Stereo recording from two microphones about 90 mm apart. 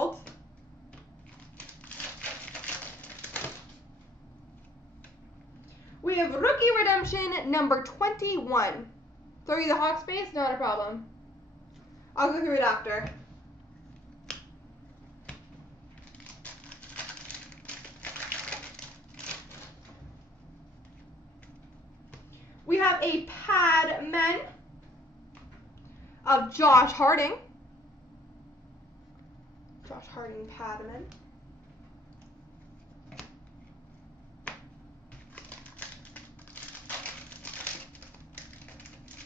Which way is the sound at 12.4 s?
25° left (ahead or behind).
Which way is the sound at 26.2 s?
30° left (ahead or behind).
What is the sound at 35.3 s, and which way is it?
Typewriter, 15° left (ahead or behind).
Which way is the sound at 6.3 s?
30° left (ahead or behind).